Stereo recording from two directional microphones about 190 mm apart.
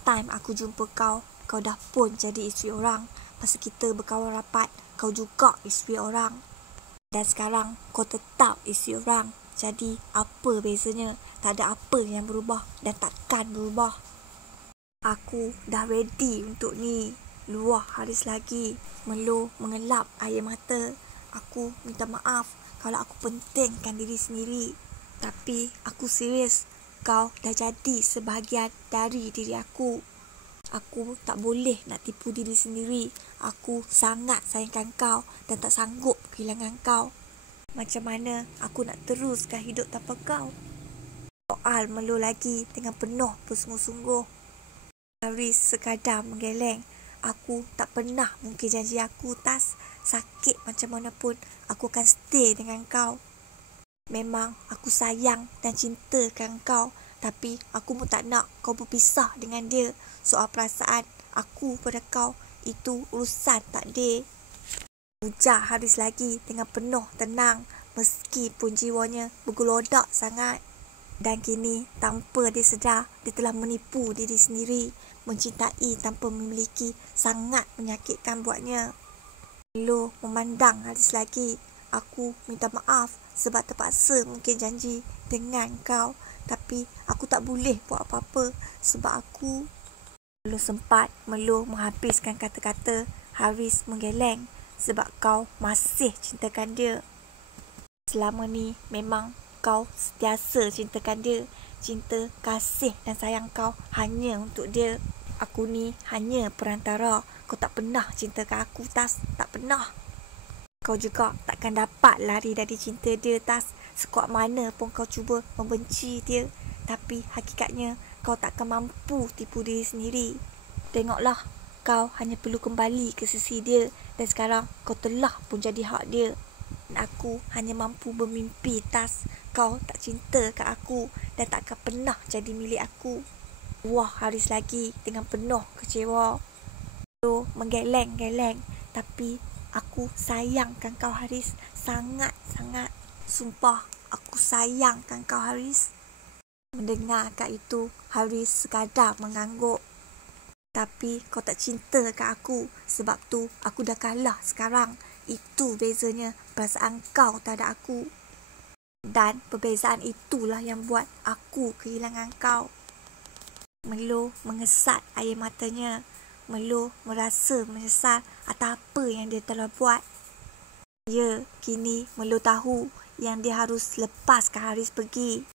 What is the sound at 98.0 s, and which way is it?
Speech, 25° right (ahead or behind).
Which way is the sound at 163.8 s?
35° right (ahead or behind).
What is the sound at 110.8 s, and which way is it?
Speech, 35° right (ahead or behind).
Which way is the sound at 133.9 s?
30° right (ahead or behind).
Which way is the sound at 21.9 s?
30° right (ahead or behind).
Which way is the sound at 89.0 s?
35° right (ahead or behind).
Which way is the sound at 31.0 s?
35° right (ahead or behind).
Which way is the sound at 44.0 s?
35° right (ahead or behind).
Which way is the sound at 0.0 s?
30° right (ahead or behind).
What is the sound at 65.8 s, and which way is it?
A woman's voice, 35° right (ahead or behind).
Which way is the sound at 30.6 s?
30° right (ahead or behind).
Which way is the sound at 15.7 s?
30° right (ahead or behind).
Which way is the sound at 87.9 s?
35° right (ahead or behind).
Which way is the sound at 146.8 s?
40° right (ahead or behind).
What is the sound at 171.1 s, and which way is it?
A woman's voice, 30° right (ahead or behind).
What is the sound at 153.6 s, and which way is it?
Speech, 40° right (ahead or behind).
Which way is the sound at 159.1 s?
30° right (ahead or behind).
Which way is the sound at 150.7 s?
35° right (ahead or behind).